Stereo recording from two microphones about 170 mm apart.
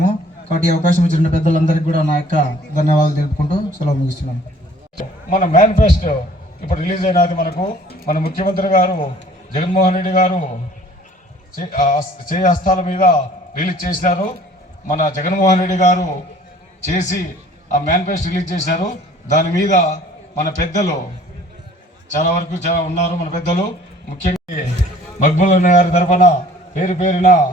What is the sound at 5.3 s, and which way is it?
A man's voice, 50° left (ahead or behind).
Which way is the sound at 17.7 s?
45° left (ahead or behind).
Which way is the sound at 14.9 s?
45° left (ahead or behind).